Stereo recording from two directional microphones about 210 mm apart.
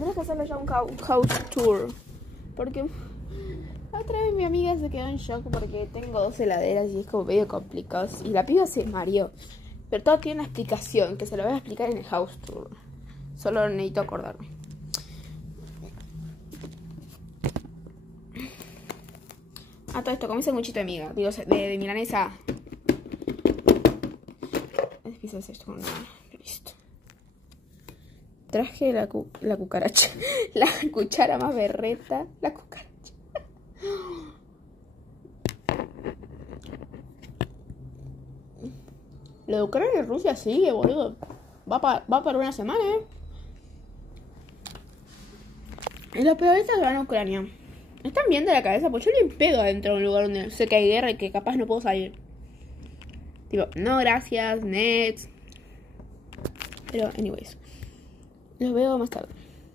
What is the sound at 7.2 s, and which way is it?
A woman's voice, centre (ahead or behind).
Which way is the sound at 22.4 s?
50° left (ahead or behind).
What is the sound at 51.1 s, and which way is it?
Speech, 45° right (ahead or behind).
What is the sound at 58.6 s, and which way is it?
Speech, 5° left (ahead or behind).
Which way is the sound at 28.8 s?
10° right (ahead or behind).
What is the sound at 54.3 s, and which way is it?
A woman's voice, 35° right (ahead or behind).